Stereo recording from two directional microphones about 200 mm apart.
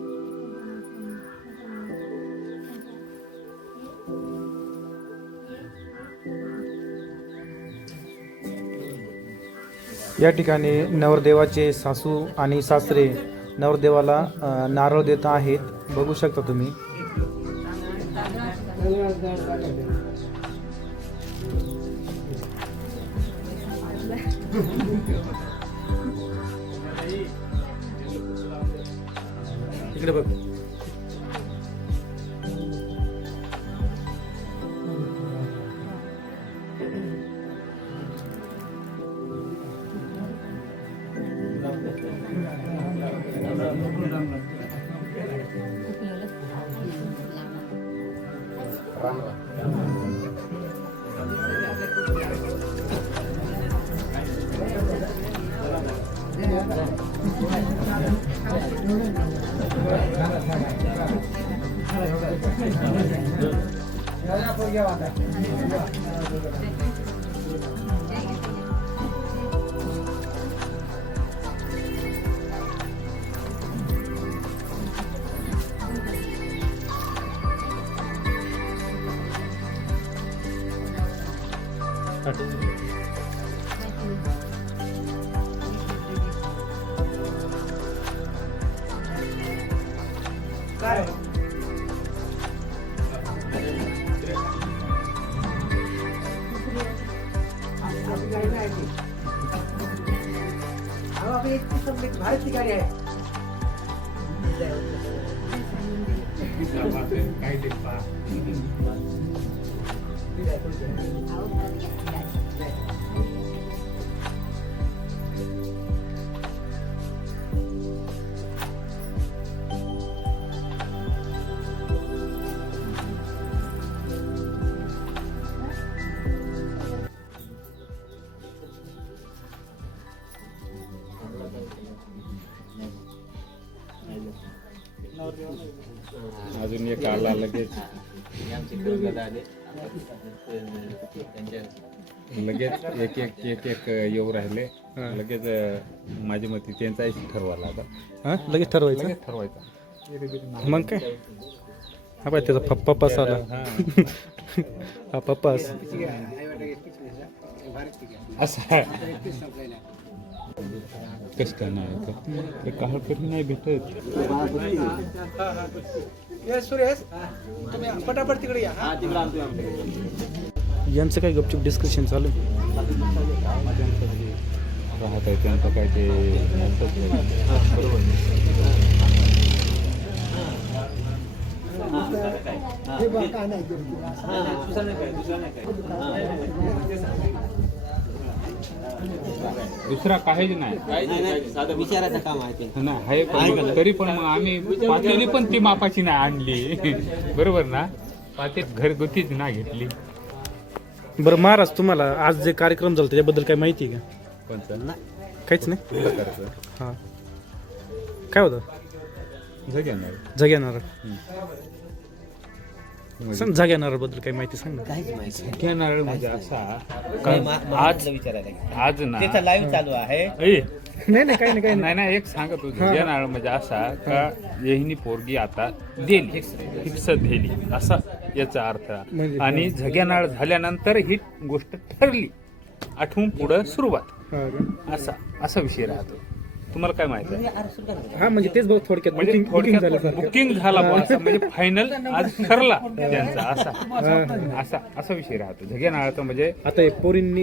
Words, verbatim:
या ठिकाणी नवरदेवाचे सासू आणि सासरे नवरदेवाला नारळ देत आहेत, बघू शकता तुम्ही. इकडे बघ. भारत की गाड़ी है. अजून एक काढला लगेच लगेच एक एक एक एक येऊ राहिले. लगेच माझी मती त्यांचा ठरवायला आता. हां लगेच ठरवायचं ठरवायचं मग काय. हा पाय त्याचा पप्पा पास आला. हा पप्पास असं कसं काय नाही ते काळ कधी नाही भेटत. पटापट तिकडे या. यांचं काय गपचूप डिस्कशन चालू राहत आहे त्यांचं काय ते बरोबर. दुसरा काहीच नाही, विचारायचं काम आहे ना. तरी पण मग आम्ही पातेली पण ती मापाची नाही आणली, बरोबर ना. पाते घरगुतीच नाही घेतली. बरं महाराज, तुम्हाला आज जे कार्यक्रम झाला त्याच्याबद्दल काय माहिती आहे का? कोणतं? काहीच नाही. हां काय होतं? जग्यानार. जग्यानार सांग. जाग्या नारळबद्दल काही माहिती सांग ना. काहीच माहिती. जाग्या नारळ म्हणजे असा आज विचारायला आज ना त्याचा लाईव्ह चालू आहे. नाही नाही काही नाही काही नाही नाही एक सांगत होतो. जाग्या नारळ म्हणजे असा का यहिनी पोरगी आता दिली फिक्स दिली असा याचा अर्थ. आणि जाग्या नारळ झाल्यानंतर ही गोष्ट ठरली, आठवून पुढं सुरुवात असा असा विषय राहतो. तुम्हाला काय माहिती आहे? हा म्हणजे तेच बहुत थोडक्यात म्हणजे थोडक्यात बुकिंग झाला म्हणजे फायनल आज ठरला त्यांचा असा असा असा विषय राहतो. जाग्या नारळाचा म्हणजे आता पोरींनी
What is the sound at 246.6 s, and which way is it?
Speech, 50° right (ahead or behind).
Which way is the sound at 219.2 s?
40° left (ahead or behind).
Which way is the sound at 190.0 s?
35° right (ahead or behind).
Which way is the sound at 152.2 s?
15° left (ahead or behind).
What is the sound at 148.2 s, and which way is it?
Speech, 15° right (ahead or behind).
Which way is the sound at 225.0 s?
5° left (ahead or behind).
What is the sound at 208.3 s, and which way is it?
Speech, 15° left (ahead or behind).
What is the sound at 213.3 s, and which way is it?
Speech, 10° left (ahead or behind).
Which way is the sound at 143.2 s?
50° right (ahead or behind).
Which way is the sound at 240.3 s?
5° left (ahead or behind).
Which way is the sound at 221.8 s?
10° left (ahead or behind).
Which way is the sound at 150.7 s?
5° right (ahead or behind).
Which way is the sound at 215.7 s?
55° right (ahead or behind).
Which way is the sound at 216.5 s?
30° right (ahead or behind).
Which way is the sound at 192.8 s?
30° right (ahead or behind).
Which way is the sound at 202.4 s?
20° left (ahead or behind).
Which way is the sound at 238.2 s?
50° right (ahead or behind).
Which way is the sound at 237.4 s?
50° left (ahead or behind).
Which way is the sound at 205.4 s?
20° left (ahead or behind).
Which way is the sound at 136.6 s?
40° right (ahead or behind).